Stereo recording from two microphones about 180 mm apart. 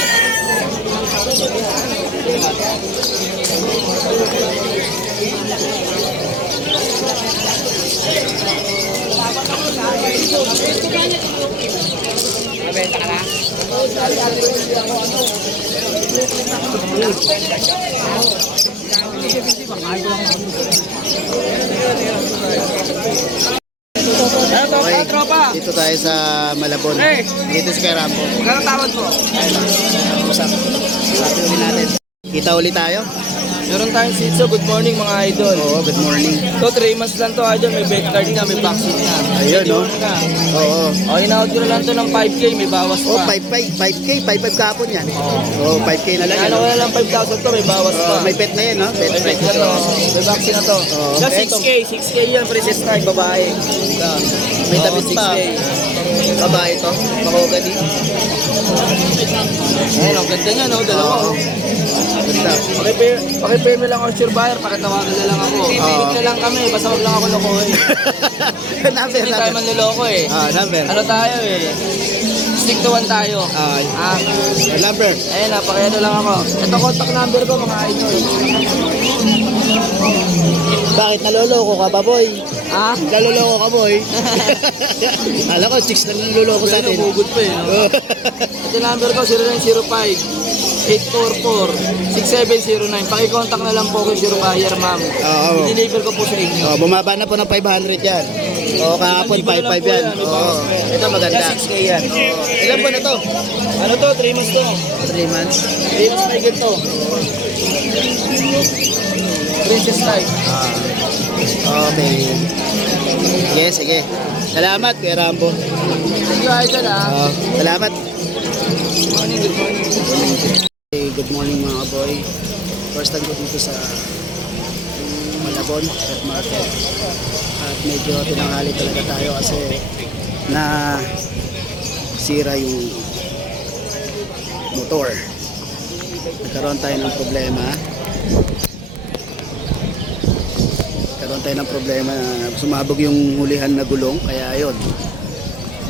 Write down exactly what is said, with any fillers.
Nabenta ka na? Okay, dito tayo sa Malabon. Dito si Kuya Rambo. Magkano tawad po? Usap. Usapin ulit natin. Kita ulit tayo. Meron tayong Shih Tzu. Good morning mga idol. Oo, good morning. So three months lang to idol. May bed card na, may vaccine na. Ayun no? Oo. O, in-out ko na lang to ng five K. May bawas pa. Oh, five K. five K. five five kapon yan. Oo, five K na lang. Ano ko na lang five thousand to. May bawas pa. May pet na yan no? Pet na to. May vaccine na to. Just six K. six K yan. Princess tag. Babae. May tapis pa. Babae to. Mahogany. Ayun, ang ganda niya no. Dalawa. Pakipair mo lang ako sure buyer, pakitawagan na lang ako. Pipit na lang kami, basta wag lang ako lokohin. Number, hindi tayo manluloko eh. Ah, number. Ano tayo eh? Stick to one tayo. Ah, ah. Number. Ayun na, pakiano lang ako. Ito contact number ko mga idol. Bakit naloloko ka ba boy? Ah? Naloloko ka boy? Alam ko, chicks na naloloko sa atin. Nabugot pa eh. No? Ito number ko, zero nine zero five eight four four six seven zero nine. Paki-contact na lang po ko sure buyer ma'am. Oo. I-deliver ko po sa inyo. Oh, bumaba na po ng five hundred yan. O, kahapon five five yan. Oo. Ito maganda. six K yan. Oo. Ilan po na to? Ano to? three months to. three months? three months may get to. Princess type. Ah. Okay. Sige, sige. Salamat, Kuya Rambo. Thank you, idol ah. Salamat. Good morning, good morning. Hey, good morning mga boy. First time ko dito sa Malabon Pet Market. At medyo tinanghali talaga tayo kasi na sira yung motor. Nagkaroon tayo ng problema. Nagkaroon tayo ng problema. Sumabog yung hulihan na gulong. Kaya ayun.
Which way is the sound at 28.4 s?
5° right (ahead or behind).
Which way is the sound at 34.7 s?
5° right (ahead or behind).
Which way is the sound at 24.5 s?
50° right (ahead or behind).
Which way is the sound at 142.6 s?
10° right (ahead or behind).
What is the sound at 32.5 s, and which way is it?
Speech, 30° right (ahead or behind).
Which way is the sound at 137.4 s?
Centre (ahead or behind).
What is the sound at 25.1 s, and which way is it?
Bird, 40° right (ahead or behind).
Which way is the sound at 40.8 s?
15° right (ahead or behind).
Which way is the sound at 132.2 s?
15° right (ahead or behind).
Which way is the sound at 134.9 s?
5° right (ahead or behind).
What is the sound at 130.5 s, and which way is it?
Speech, 10° right (ahead or behind).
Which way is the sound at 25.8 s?
20° right (ahead or behind).